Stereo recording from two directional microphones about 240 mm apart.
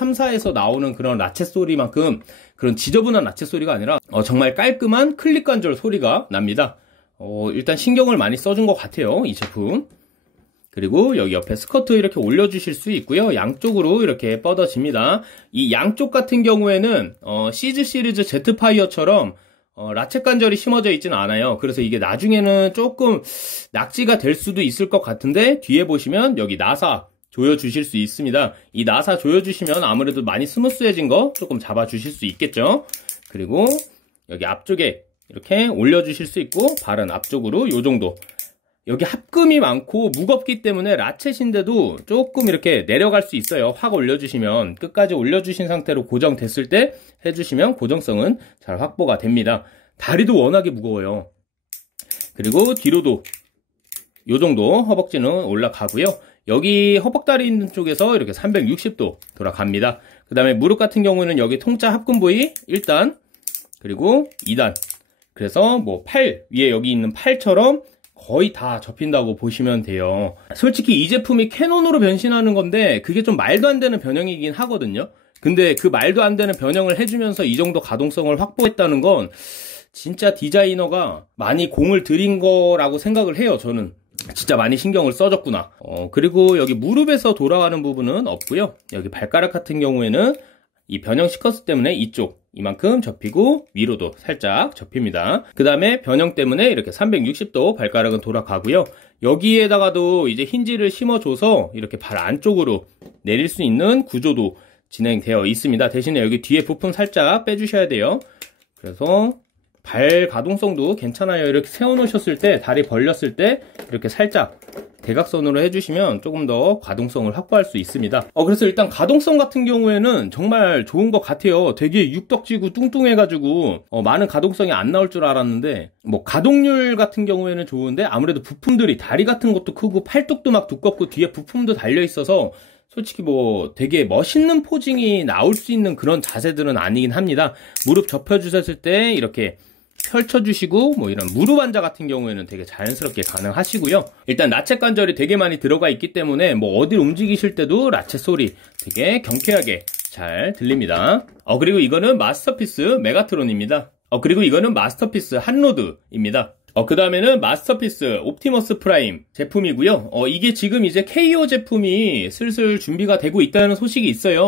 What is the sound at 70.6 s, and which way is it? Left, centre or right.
Speech, left.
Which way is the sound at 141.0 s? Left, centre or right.
Left.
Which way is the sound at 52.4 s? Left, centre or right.
Left.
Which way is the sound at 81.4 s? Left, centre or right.
Left.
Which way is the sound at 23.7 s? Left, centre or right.
Left.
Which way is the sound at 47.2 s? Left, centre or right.
Left.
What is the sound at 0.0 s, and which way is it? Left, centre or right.
Speech, left.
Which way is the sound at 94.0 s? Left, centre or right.
Left.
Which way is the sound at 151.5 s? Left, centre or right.
Left.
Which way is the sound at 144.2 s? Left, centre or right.
Left.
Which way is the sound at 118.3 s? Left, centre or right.
Centre.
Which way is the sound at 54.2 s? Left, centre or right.
Left.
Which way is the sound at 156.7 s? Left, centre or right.
Left.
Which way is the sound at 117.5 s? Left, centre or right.
Left.